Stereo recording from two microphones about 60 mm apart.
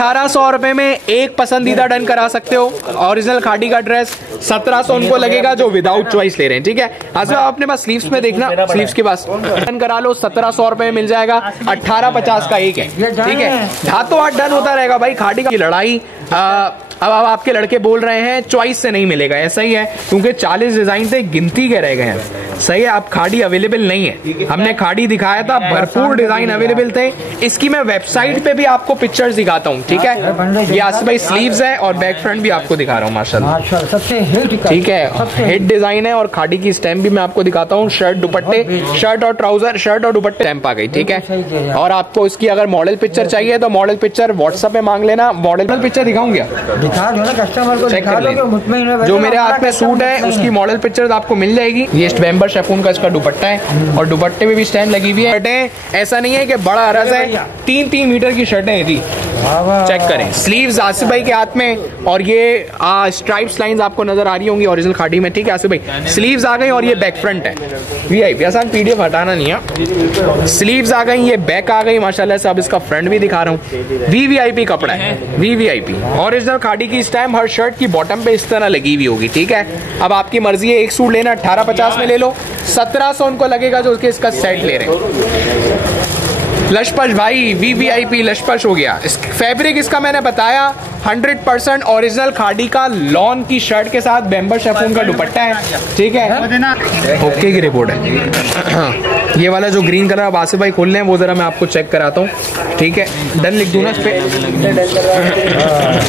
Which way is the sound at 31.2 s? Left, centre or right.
Centre.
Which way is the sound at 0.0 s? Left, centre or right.
Centre.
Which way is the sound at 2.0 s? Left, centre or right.
Centre.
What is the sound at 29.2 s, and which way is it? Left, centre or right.
Speech, centre.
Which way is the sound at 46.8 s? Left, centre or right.
Left.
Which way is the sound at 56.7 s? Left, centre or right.
Right.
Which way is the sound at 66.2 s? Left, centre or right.
Centre.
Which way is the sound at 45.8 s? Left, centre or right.
Centre.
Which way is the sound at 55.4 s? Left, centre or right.
Centre.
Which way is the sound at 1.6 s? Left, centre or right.
Centre.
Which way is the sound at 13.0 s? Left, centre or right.
Left.